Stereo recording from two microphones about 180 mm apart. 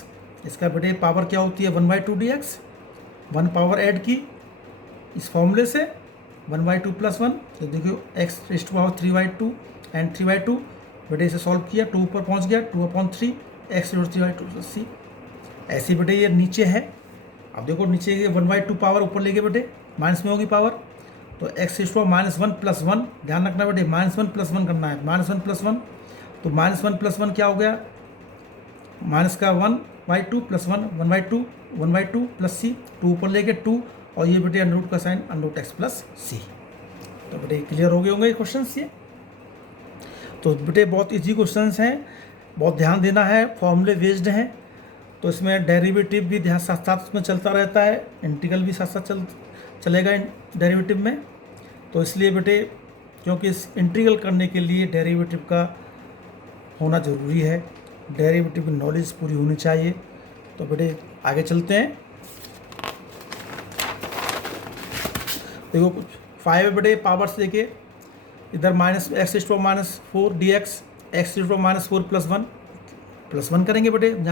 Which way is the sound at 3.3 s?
65° left (ahead or behind).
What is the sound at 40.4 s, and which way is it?
Speech, 65° left (ahead or behind).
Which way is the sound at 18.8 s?
65° left (ahead or behind).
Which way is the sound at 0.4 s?
65° left (ahead or behind).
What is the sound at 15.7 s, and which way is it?
A man's voice, 65° left (ahead or behind).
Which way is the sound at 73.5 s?
65° left (ahead or behind).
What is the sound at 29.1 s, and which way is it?
Speech, 65° left (ahead or behind).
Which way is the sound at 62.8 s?
10° left (ahead or behind).